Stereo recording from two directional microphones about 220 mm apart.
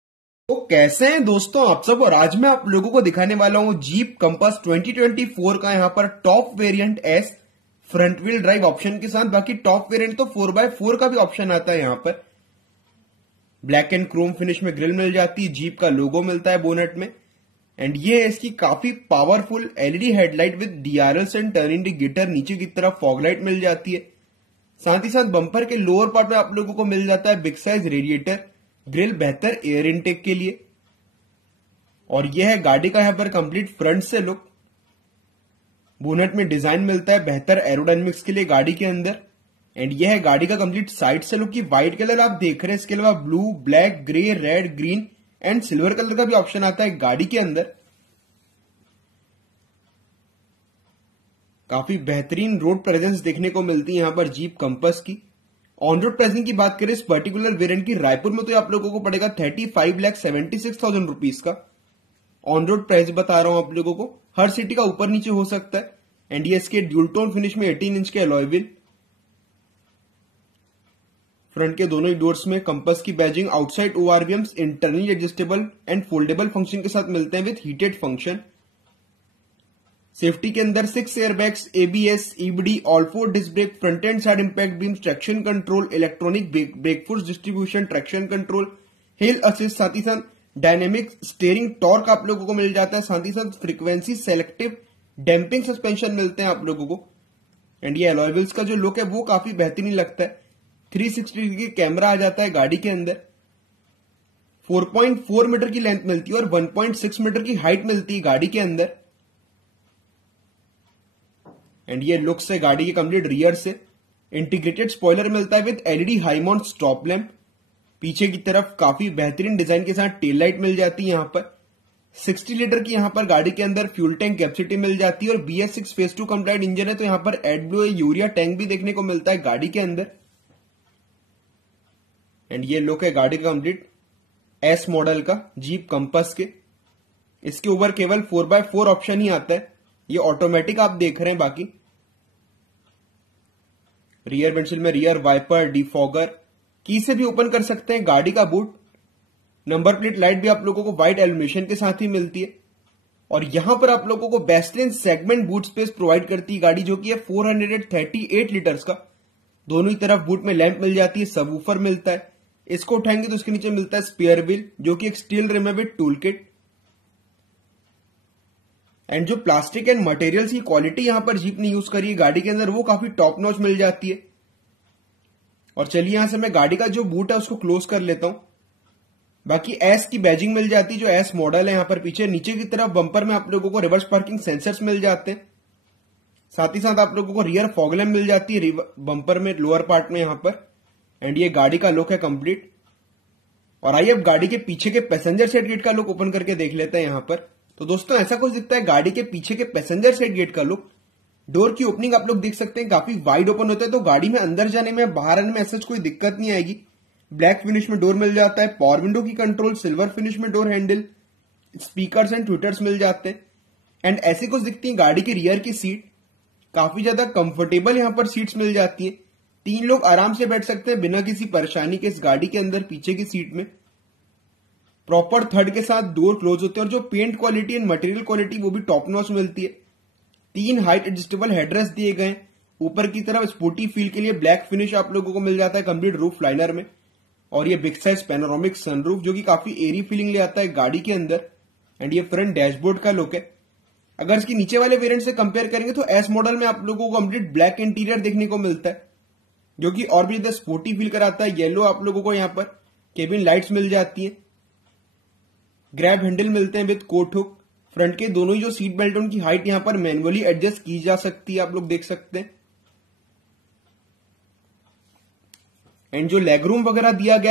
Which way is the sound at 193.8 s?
30° right (ahead or behind).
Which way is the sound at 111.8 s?
30° right (ahead or behind).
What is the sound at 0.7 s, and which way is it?
Speech, 40° right (ahead or behind).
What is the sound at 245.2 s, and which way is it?
Speech, 30° right (ahead or behind).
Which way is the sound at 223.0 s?
30° right (ahead or behind).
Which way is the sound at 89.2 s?
30° right (ahead or behind).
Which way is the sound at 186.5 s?
35° right (ahead or behind).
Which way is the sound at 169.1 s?
30° right (ahead or behind).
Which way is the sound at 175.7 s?
35° right (ahead or behind).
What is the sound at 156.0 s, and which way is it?
Speech, 30° right (ahead or behind).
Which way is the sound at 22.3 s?
35° right (ahead or behind).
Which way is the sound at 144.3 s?
30° right (ahead or behind).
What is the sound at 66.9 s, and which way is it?
Speech, 30° right (ahead or behind).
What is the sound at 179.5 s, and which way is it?
A man's voice, 35° right (ahead or behind).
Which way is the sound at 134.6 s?
30° right (ahead or behind).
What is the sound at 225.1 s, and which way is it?
Speech, 30° right (ahead or behind).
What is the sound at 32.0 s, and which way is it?
Speech, 35° right (ahead or behind).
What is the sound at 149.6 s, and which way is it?
A man's voice, 30° right (ahead or behind).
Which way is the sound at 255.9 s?
30° right (ahead or behind).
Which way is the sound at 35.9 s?
30° right (ahead or behind).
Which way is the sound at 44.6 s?
35° right (ahead or behind).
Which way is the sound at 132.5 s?
30° right (ahead or behind).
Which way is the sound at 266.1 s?
35° right (ahead or behind).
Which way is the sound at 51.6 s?
35° right (ahead or behind).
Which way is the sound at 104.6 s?
30° right (ahead or behind).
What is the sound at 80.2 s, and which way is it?
Speech, 30° right (ahead or behind).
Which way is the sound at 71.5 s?
30° right (ahead or behind).